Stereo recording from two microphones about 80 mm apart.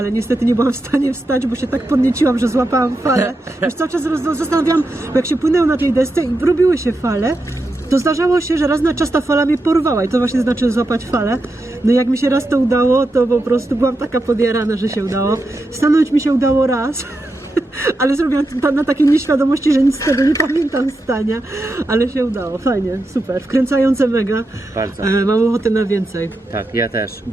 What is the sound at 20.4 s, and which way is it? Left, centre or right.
Speech, right.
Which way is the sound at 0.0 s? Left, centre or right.
Right.